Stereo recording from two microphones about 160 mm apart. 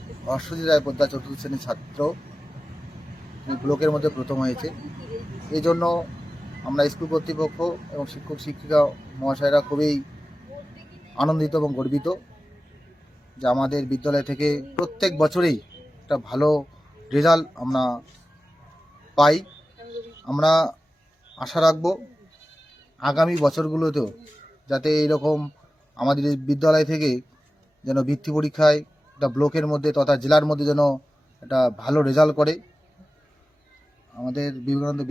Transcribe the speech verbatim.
অশ্বতী রায় পোদ্দার চতুর্থ শ্রেণীর ছাত্র, ব্লকের মধ্যে প্রথম হয়েছে। এই জন্য আমরা স্কুল কর্তৃপক্ষ এবং শিক্ষক শিক্ষিকা মহাশয়রা খুবই আনন্দিত এবং গর্বিত যে আমাদের বিদ্যালয় থেকে প্রত্যেক বছরেই একটা ভালো রেজাল্ট আমরা পাই। আমরা আশা রাখব আগামী বছরগুলোতেও যাতে এইরকম আমাদের বিদ্যালয় থেকে যেন বৃত্তি পরীক্ষায় একটা ব্লকের মধ্যে তথা জেলার মধ্যে যেন একটা ভালো রেজাল্ট করে। আমাদের বিবেকানন্দ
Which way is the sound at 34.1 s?
5° left (ahead or behind).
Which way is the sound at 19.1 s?
Centre (ahead or behind).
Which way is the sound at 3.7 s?
5° left (ahead or behind).